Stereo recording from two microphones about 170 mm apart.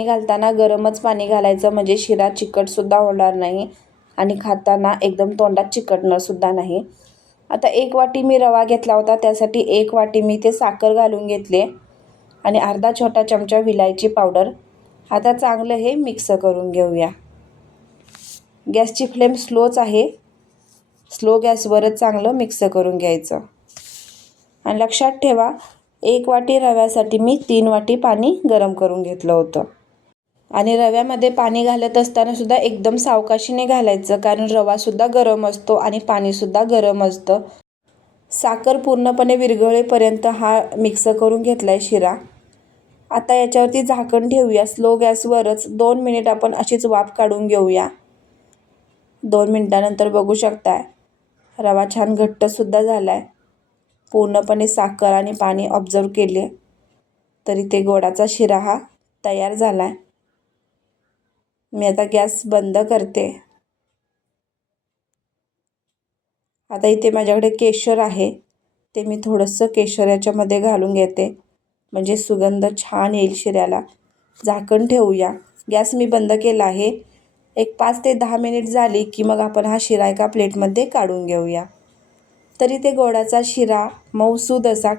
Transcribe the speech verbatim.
घालताना गरमच पाणी घालायचं, म्हणजे शिरा चिकटसुद्धा होणार नाही आणि खाताना एकदम तोंडात चिकटणारसुद्धा नाही. आता एक वाटी मी रवा घेतला होता, त्यासाठी एक वाटी मी ते साखर घालून घेतले आणि अर्धा छोटा चमचा विलायची पावडर. आता चांगलं हे मिक्स करून घेऊया. गॅसची फ्लेम स्लोच आहे, स्लो गॅसवरच चांगलं मिक्स करून घ्यायचं. आणि लक्षात ठेवा, एक वाटी रव्यासाठी मी तीन वाटी पाणी गरम करून घेतलं होतं. आणि रव्यामध्ये पाणी घालत असताना सुद्धा एकदम सावकाशीने घालायचं, कारण रवासुद्धा गरम असतो आणि पाणीसुद्धा गरम असतं. साखर पूर्णपणे विरघळेपर्यंत हा मिक्स करून घेतला आहे शिरा. आता याच्यावरती झाकण ठेवूया स्लो गॅसवरच. दोन मिनिट आपण अशीच वाफ काढून घेऊया. दोन मिनटानंतर बघू शकताय रवा छान घट्टसुद्धा झाला आहे. पूर्णपणे साखर आणि पाणी ऑब्झर्व केले तरी ते गोडाचा शिरा हा तयार झाला आहे. मी आता गॅस बंद करते. आता इथे माझ्याकडे केशर आहे, ते मी थोडंसं केशर याच्यामध्ये घालून घेते, म्हणजे सुगंध छान येईल शिऱ्याला. झाकण ठेवूया. गॅस मी बंद केला आहे. एक पाच ते दहा मिनिट झाली की मग आपण हा शिरा एका प्लेटमध्ये काढून घेऊया. तरी ते गोडाचा शिरा मऊसूद असा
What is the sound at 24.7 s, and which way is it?
Speech, 35° right (ahead or behind).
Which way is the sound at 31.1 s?
Centre (ahead or behind).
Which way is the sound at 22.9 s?
5° left (ahead or behind).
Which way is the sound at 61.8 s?
10° left (ahead or behind).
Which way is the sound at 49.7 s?
10° left (ahead or behind).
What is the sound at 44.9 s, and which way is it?
Speech, 10° left (ahead or behind).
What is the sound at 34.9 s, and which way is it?
Speech, 40° left (ahead or behind).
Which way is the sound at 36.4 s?
40° left (ahead or behind).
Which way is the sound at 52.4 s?
10° left (ahead or behind).